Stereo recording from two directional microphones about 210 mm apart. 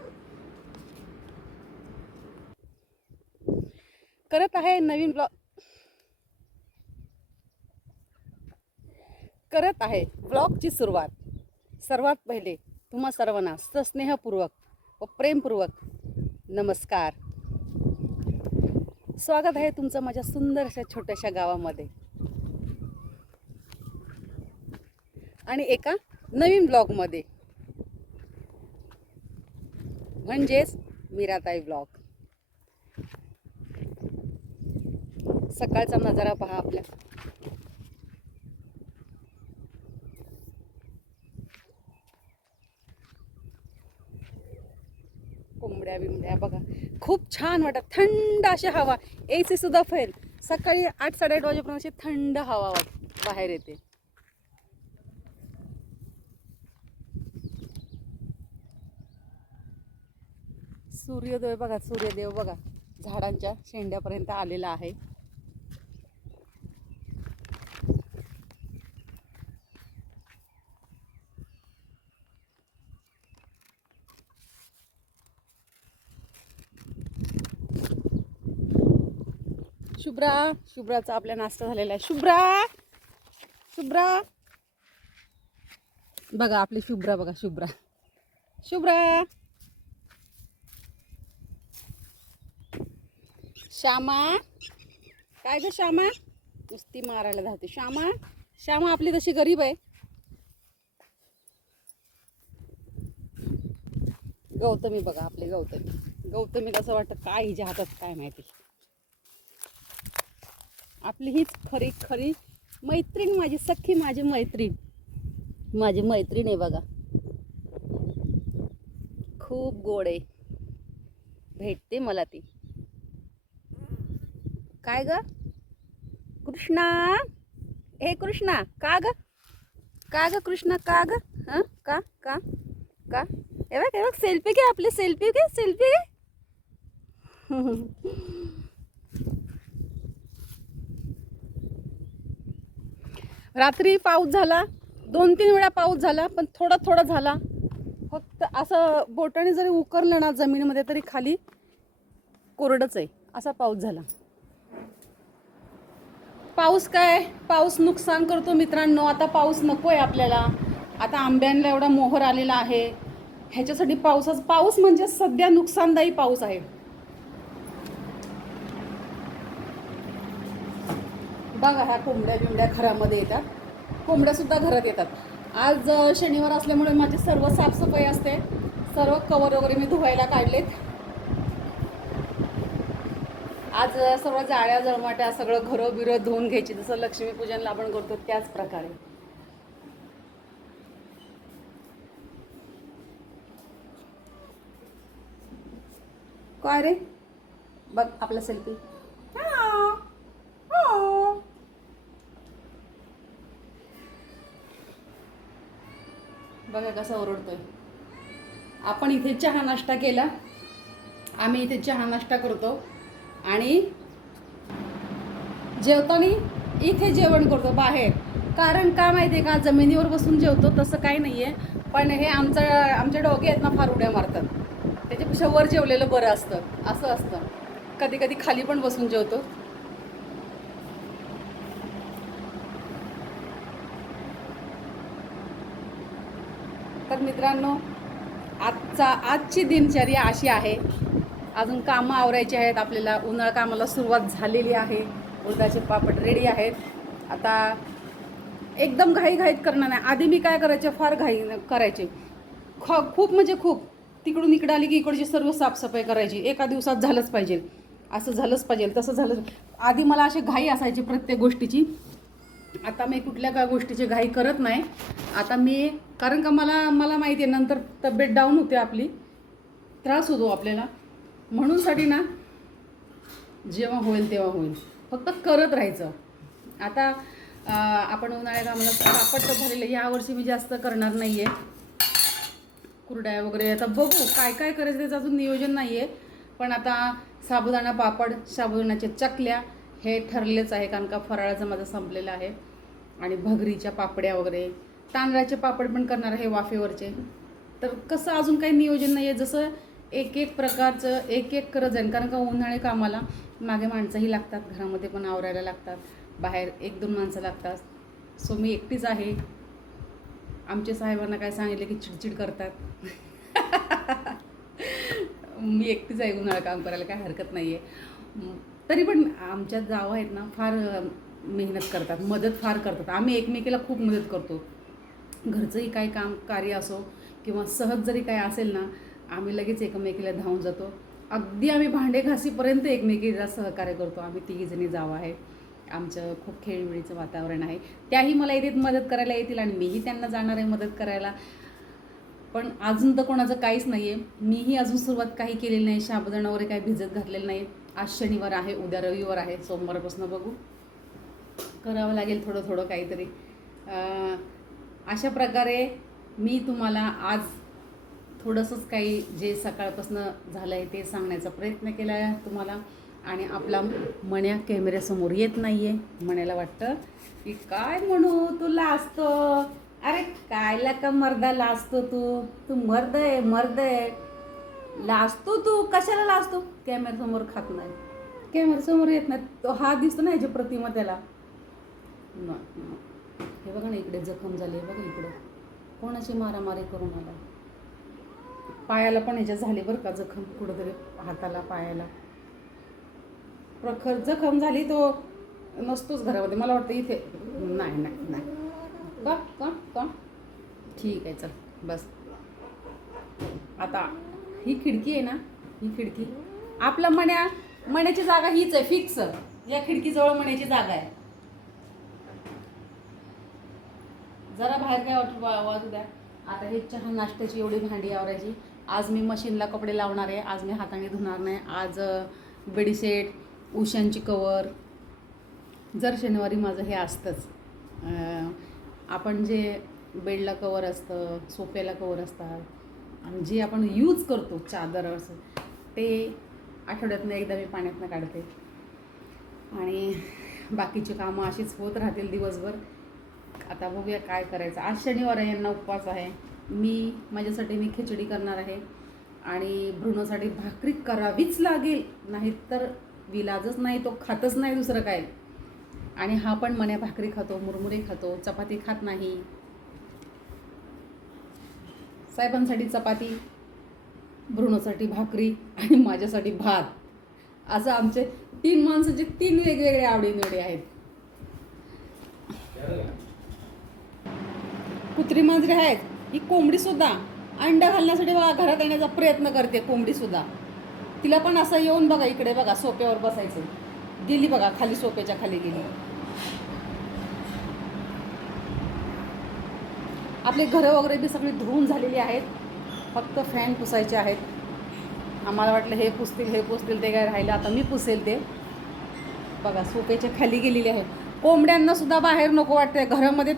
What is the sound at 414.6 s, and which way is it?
Speech, 30° right (ahead or behind).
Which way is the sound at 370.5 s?
5° right (ahead or behind).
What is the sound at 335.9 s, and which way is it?
A woman's voice, 5° right (ahead or behind).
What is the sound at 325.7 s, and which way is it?
A woman's voice, 5° right (ahead or behind).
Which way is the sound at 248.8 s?
15° right (ahead or behind).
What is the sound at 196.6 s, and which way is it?
A woman's voice, 15° right (ahead or behind).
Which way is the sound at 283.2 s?
5° right (ahead or behind).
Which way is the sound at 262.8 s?
Centre (ahead or behind).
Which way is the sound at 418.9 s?
15° right (ahead or behind).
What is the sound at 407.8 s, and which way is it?
A woman's voice, 10° right (ahead or behind).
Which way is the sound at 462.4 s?
15° right (ahead or behind).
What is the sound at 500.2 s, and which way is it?
A woman's voice, 35° right (ahead or behind).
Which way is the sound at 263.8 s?
5° left (ahead or behind).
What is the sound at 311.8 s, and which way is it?
A woman's voice, centre (ahead or behind).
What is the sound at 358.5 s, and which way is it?
A woman's voice, 5° right (ahead or behind).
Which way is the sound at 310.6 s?
Centre (ahead or behind).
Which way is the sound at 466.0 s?
15° right (ahead or behind).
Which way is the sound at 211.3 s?
30° right (ahead or behind).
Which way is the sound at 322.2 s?
10° right (ahead or behind).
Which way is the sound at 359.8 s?
5° right (ahead or behind).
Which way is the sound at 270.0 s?
5° right (ahead or behind).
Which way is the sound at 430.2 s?
5° right (ahead or behind).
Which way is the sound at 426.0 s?
Centre (ahead or behind).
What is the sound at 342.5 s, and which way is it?
A woman's voice, 5° right (ahead or behind).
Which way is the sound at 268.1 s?
15° right (ahead or behind).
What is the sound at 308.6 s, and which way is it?
A woman's voice, centre (ahead or behind).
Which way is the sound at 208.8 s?
25° right (ahead or behind).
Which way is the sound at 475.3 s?
35° right (ahead or behind).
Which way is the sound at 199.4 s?
15° right (ahead or behind).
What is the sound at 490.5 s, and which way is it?
A woman's voice, 20° right (ahead or behind).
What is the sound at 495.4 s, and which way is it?
A woman's voice, 10° right (ahead or behind).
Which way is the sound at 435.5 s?
5° right (ahead or behind).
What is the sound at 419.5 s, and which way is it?
A woman's voice, centre (ahead or behind).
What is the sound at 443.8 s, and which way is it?
A woman's voice, 10° right (ahead or behind).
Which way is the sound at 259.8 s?
15° left (ahead or behind).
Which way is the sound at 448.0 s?
10° right (ahead or behind).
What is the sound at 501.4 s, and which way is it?
A woman's voice, 10° right (ahead or behind).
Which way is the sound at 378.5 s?
15° right (ahead or behind).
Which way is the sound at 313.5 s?
Centre (ahead or behind).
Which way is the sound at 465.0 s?
45° right (ahead or behind).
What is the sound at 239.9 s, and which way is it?
A woman's voice, centre (ahead or behind).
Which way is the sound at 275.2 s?
5° right (ahead or behind).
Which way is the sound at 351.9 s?
5° left (ahead or behind).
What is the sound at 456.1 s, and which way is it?
A woman's voice, 5° right (ahead or behind).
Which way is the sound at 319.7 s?
10° right (ahead or behind).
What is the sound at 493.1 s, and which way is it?
A woman's voice, 15° right (ahead or behind).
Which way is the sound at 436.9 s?
10° right (ahead or behind).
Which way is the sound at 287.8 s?
Centre (ahead or behind).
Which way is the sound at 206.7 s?
20° right (ahead or behind).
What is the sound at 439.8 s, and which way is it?
A woman's voice, 5° right (ahead or behind).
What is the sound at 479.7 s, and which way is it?
A woman's voice, 40° right (ahead or behind).